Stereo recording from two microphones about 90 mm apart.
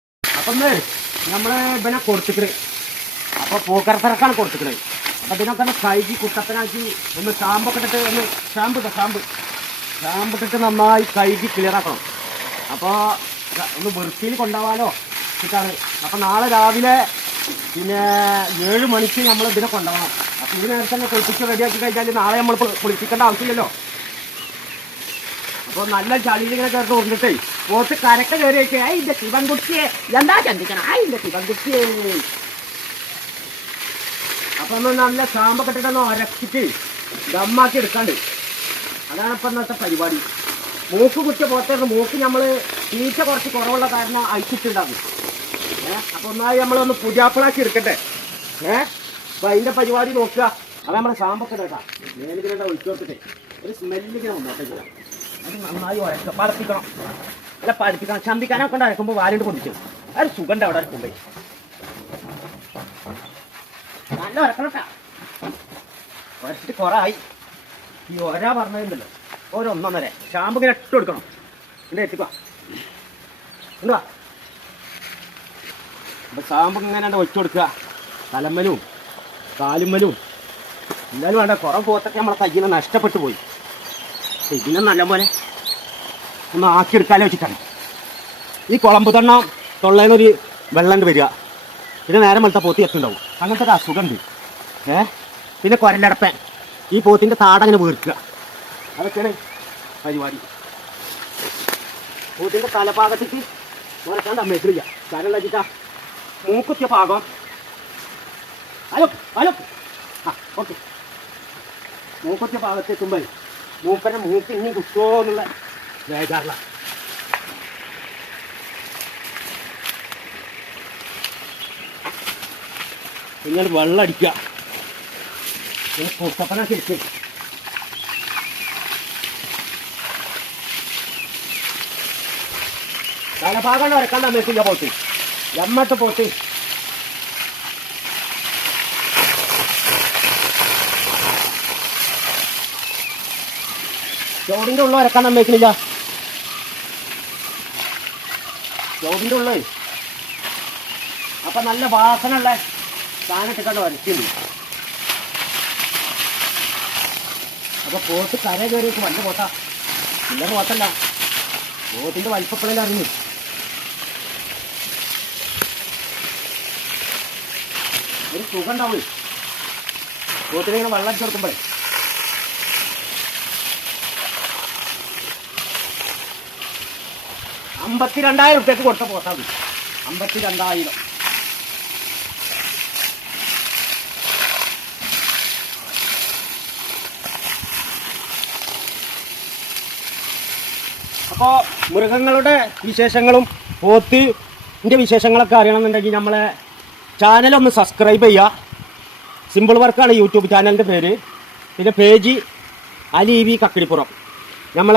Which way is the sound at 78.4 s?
60° right (ahead or behind).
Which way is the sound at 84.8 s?
30° right (ahead or behind).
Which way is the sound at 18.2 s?
40° right (ahead or behind).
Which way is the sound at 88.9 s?
90° right.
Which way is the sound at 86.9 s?
35° right (ahead or behind).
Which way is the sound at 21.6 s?
15° right (ahead or behind).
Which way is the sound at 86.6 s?
50° right (ahead or behind).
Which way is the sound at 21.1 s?
35° right (ahead or behind).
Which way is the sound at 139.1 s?
25° right (ahead or behind).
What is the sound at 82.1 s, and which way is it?
Speech, 45° right (ahead or behind).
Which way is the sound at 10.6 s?
15° right (ahead or behind).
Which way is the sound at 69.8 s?
30° right (ahead or behind).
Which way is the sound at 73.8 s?
35° right (ahead or behind).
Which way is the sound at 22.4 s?
10° left (ahead or behind).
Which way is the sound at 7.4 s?
15° right (ahead or behind).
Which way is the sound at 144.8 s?
35° right (ahead or behind).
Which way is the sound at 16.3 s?
15° right (ahead or behind).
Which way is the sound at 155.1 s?
Centre (ahead or behind).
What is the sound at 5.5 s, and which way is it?
Speech, 10° right (ahead or behind).